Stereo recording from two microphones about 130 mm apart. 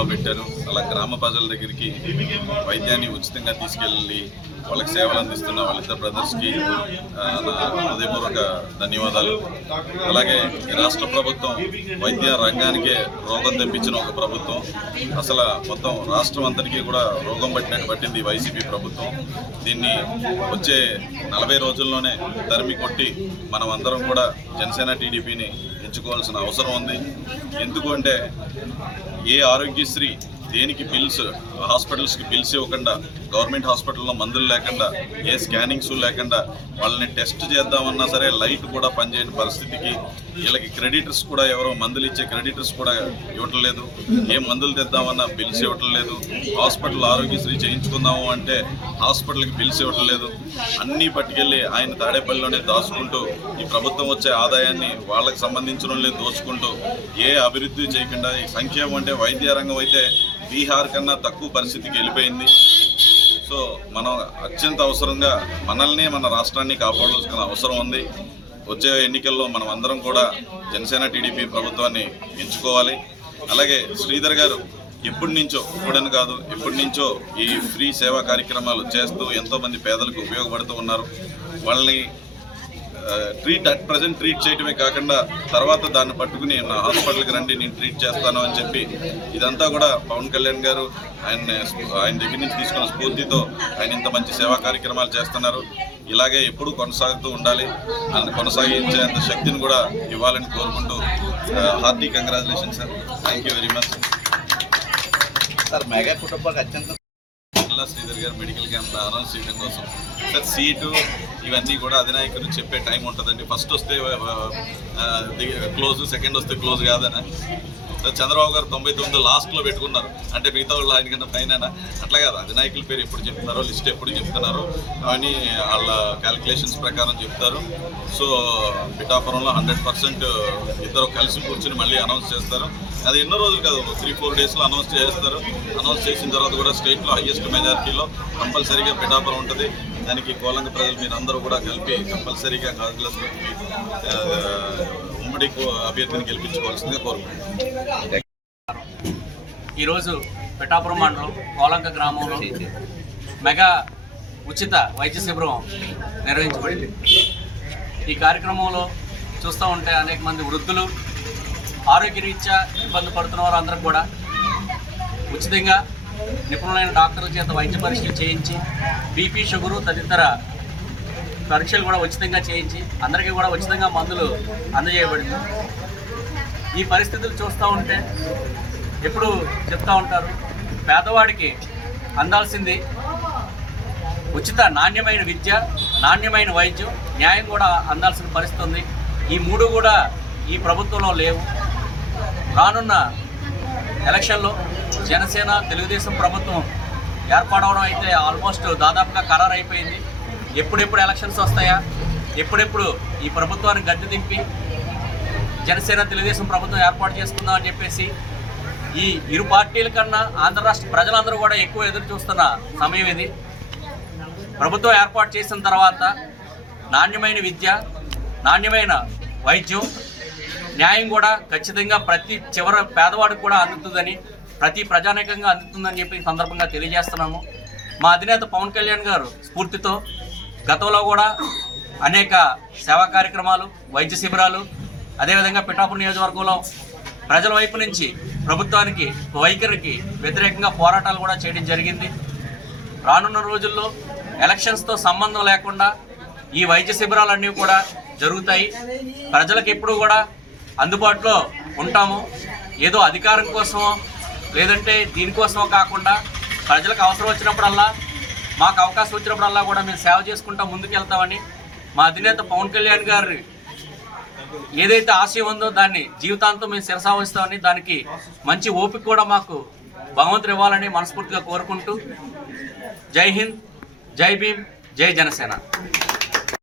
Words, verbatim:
పెట్టారు. అలా గ్రామ ప్రజల దగ్గరికి వైద్యాన్ని ఉచితంగా తీసుకెళ్ళి వాళ్ళకి సేవలు అందిస్తున్న వాళ్ళిద్దరు బ్రదర్స్కి నా హృదయపూర్వక ధన్యవాదాలు. అలాగే ఈ రాష్ట్ర ప్రభుత్వం వైద్య రంగానికే రోగం తెప్పించిన ఒక ప్రభుత్వం. అసలు మొత్తం రాష్ట్రం అంతటికీ కూడా రోగం పట్టినట్టు పట్టింది వైసీపీ ప్రభుత్వం. దీన్ని వచ్చే నలభై రోజుల్లోనే తరిమి కొట్టి మనం అందరం కూడా జనసేన టీడీపీని ఎంచుకోవాల్సిన అవసరం ఉంది. ఎందుకంటే ఏ ఆరోగ్యశ్రీ దేనికి బిల్స్ హాస్పిటల్స్కి బిల్స్ ఇవ్వకుండా, గవర్నమెంట్ హాస్పిటల్లో మందులు లేకుండా, ఏ స్కానింగ్స్ లేకుండా వాళ్ళని టెస్ట్ చేద్దామన్నా సరే లైట్ కూడా పనిచేయని పరిస్థితికి, వీళ్ళకి క్రెడిటర్స్ కూడా ఎవరో మందులు ఇచ్చే క్రెడిటర్స్ కూడా ఇవ్వటం లేదు. ఏ మందులు తెద్దామన్నా బిల్స్ ఇవ్వటం లేదు. హాస్పిటల్ ఆరోగ్యశ్రీ చేయించుకుందాము అంటే హాస్పిటల్కి బిల్స్ ఇవ్వటం లేదు. అన్నీ పట్టుకెళ్ళి ఆయన తాడేపల్లిలోనే దాచుకుంటూ ఈ ప్రభుత్వం వచ్చే ఆదాయాన్ని వాళ్ళకి సంబంధించిన దోచుకుంటూ ఏ అభివృద్ధి చేయకుండా ఈ సంక్షేమం అంటే వైద్య రంగం అయితే బీహార్ కన్నా తక్కువ పరిస్థితికి వెళ్ళిపోయింది. సో మనం అత్యంత అవసరంగా మనల్ని మన రాష్ట్రాన్ని కాపాడాల్సిన అవసరం ఉంది. వచ్చే ఎన్నికల్లో మనం అందరం కూడా జనసేన టీడీపీ ప్రభుత్వాన్ని ఎంచుకోవాలి. అలాగే శ్రీధర్ గారు ఎప్పటి నుంచో, ఇప్పుడని కాదు ఎప్పటి నుంచో ఈ ఫ్రీ సేవా కార్యక్రమాలు చేస్తూ ఎంతోమంది పేదలకు ఉపయోగపడుతూ ఉన్నారు. వాళ్ళని ట్రీట్ అట్ ప్రజెంట్ ట్రీట్ చేయడమే కాకుండా తర్వాత దాన్ని పట్టుకుని నా హాస్పిటల్కి రండి నేను ట్రీట్ చేస్తాను అని చెప్పి ఇదంతా కూడా పవన్ కళ్యాణ్ గారు ఆయన ఆయన దగ్గర నుంచి తీసుకున్న స్ఫూర్తితో ఆయన ఇంత మంచి సేవా కార్యక్రమాలు చేస్తున్నారు. ఇలాగే ఎప్పుడూ కొనసాగుతూ ఉండాలి. ఆయన కొనసాగించేంత శక్తిని కూడా ఇవ్వాలని కోరుకుంటూ hearty congratulation sir. Thank you very much sir. Mega కుటుంబానికి అత్యంత శ్రీధర్ గారు మెడికల్ క్యాంప్ అనౌన్స్ చేయడం కోసం సార్ సీటు ఇవన్నీ కూడా అధినాయకులు చెప్పే టైం ఉంటుందండి. ఫస్ట్ వస్తే క్లోజ్, సెకండ్ వస్తే క్లోజ్ కాదనా. చంద్రబాబు గారు తొంభై తొమ్మిది లాస్ట్లో పెట్టుకున్నారు అంటే మిగతా వాళ్ళు ఆయనకన్నా పైన అట్లా కాదు. అధినాయకుల పేరు ఎప్పుడు చెప్తున్నారో, లిస్ట్ ఎప్పుడు చెప్తున్నారో అవన్నీ వాళ్ళ క్యాలిక్యులేషన్స్ ప్రకారం చెప్తారు. సో పిఠాపురంలో హండ్రెడ్ పర్సెంట్ ఇద్దరు కలిసి కూర్చొని మళ్ళీ అనౌన్స్ చేస్తారు. అది ఎన్నో రోజులు కాదు, త్రీ ఫోర్ డేస్లో అనౌన్స్ చేస్తారు. అనౌన్స్ చేసిన తర్వాత కూడా స్టేట్లో హైయెస్ట్ మెజారిటీలో కంపల్సరీగా పిఠాపురం ఉంటుంది. దానికి కోలంగ ప్రజలు మీరు అందరూ కూడా కలిపి కంపల్సరీగా గాజుల ఉమ్మడి అభ్యర్థిని గెలిపించుకోవాల్సిందిగా కోరుకుంటున్నాను. ఈరోజు పిఠాపురం మండలం కోలంగ గ్రామంలో మెగా ఉచిత వైద్య శిబిరం నిర్వహించబడింది. ఈ కార్యక్రమంలో చూస్తూ ఉంటే అనేక మంది వృద్ధులు, ఆరోగ్యరీత్యా ఇబ్బంది పడుతున్న వారు అందరూ కూడా ఉచితంగా నిపుణులైన డాక్టర్ల చేత వైద్య పరీక్షలు చేయించి బీపీ, షుగరు తదితర పరీక్షలు కూడా ఉచితంగా చేయించి అందరికీ కూడా ఉచితంగా మందులు అందజేయబడింది. ఈ పరిస్థితులు చూస్తూ ఉంటే ఎప్పుడు చెప్తూ ఉంటారు, పేదవాడికి అందాల్సింది ఉచిత నాణ్యమైన విద్య, నాణ్యమైన వైద్యం, న్యాయం కూడా అందాల్సిన పరిస్థితి ఉంది. ఈ మూడు కూడా ఈ ప్రభుత్వంలో లేవు. రానున్న ఎలక్షన్లో జనసేన తెలుగుదేశం ప్రభుత్వం ఏర్పడవడం అయితే ఆల్మోస్ట్ దాదాపుగా ఖరారు అయిపోయింది. ఎప్పుడెప్పుడు ఎలక్షన్స్ వస్తాయా, ఎప్పుడెప్పుడు ఈ ప్రభుత్వాన్ని గద్దె దింపి జనసేన తెలుగుదేశం ప్రభుత్వం ఏర్పాటు చేసుకుందాం అని చెప్పేసి ఈ ఇరు పార్టీల కన్నా ఆంధ్ర రాష్ట్ర ప్రజలందరూ కూడా ఎక్కువ ఎదురు చూస్తున్న సమయం ఇది. ప్రభుత్వం ఏర్పాటు చేసిన తర్వాత నాణ్యమైన విద్య, నాణ్యమైన వైద్యం, న్యాయం కూడా ఖచ్చితంగా ప్రతి చివరి పేదవాడికి కూడా అందుతుందని, ప్రతి ప్రజానీకంగా అందుతుందని చెప్పి ఈ సందర్భంగా తెలియజేస్తున్నాము. మా అధినేత పవన్ కళ్యాణ్ గారు స్ఫూర్తితో గతంలో కూడా అనేక సేవా కార్యక్రమాలు, వైద్య శిబిరాలు, అదేవిధంగా పిఠాపురం నియోజకవర్గంలో ప్రజల వైపు నుంచి ప్రభుత్వానికి వైఖరికి వ్యతిరేకంగా పోరాటాలు కూడా చేయడం జరిగింది. రానున్న రోజుల్లో ఎలక్షన్స్తో సంబంధం లేకుండా ఈ వైద్య శిబిరాలన్నీ కూడా జరుగుతాయి. ప్రజలకు ఎప్పుడు కూడా అందుబాటులో ఉంటాము. ఏదో అధికారం కోసమో లేదంటే దీనికోసమో కాకుండా ప్రజలకు అవసరం వచ్చినప్పుడల్లా, మాకు అవకాశం వచ్చినప్పుడల్లా కూడా మేము సేవ చేసుకుంటా ముందుకెళ్తామని మా అధినేత పవన్ కళ్యాణ్ గారి ఏదైతే ఆశయం ఉందో దాన్ని జీవితాంతం మేము శిరసావహిస్తామని, దానికి మంచి ఓపిక కూడా మాకు భగవంతుడు ఇవ్వాలని మనస్ఫూర్తిగా కోరుకుంటూ జై హింద్, జై భీమ్, జై జనసేన.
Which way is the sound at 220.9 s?
35° right (ahead or behind).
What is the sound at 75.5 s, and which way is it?
A man's voice, 5° left (ahead or behind).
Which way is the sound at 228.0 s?
30° right (ahead or behind).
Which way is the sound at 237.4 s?
30° right (ahead or behind).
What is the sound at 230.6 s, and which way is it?
A man's voice, 25° right (ahead or behind).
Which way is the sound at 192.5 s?
35° right (ahead or behind).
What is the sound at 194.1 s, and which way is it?
Speech, 35° right (ahead or behind).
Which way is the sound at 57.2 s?
5° left (ahead or behind).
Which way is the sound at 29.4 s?
10° left (ahead or behind).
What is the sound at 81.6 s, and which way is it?
A man's voice, 5° left (ahead or behind).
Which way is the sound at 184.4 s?
35° right (ahead or behind).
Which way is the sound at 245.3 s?
30° right (ahead or behind).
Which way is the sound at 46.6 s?
5° left (ahead or behind).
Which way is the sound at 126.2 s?
5° left (ahead or behind).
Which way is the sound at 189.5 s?
35° right (ahead or behind).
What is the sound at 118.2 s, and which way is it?
A man's voice, 5° left (ahead or behind).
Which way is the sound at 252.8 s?
30° right (ahead or behind).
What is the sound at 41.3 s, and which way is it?
Speech, 5° left (ahead or behind).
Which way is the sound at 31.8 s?
10° left (ahead or behind).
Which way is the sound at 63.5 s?
5° left (ahead or behind).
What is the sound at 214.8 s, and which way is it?
A man's voice, 35° right (ahead or behind).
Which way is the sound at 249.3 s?
30° right (ahead or behind).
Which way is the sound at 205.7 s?
35° right (ahead or behind).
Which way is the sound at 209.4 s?
35° right (ahead or behind).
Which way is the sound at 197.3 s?
35° right (ahead or behind).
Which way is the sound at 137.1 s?
5° left (ahead or behind).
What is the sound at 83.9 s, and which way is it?
A man's voice, 5° left (ahead or behind).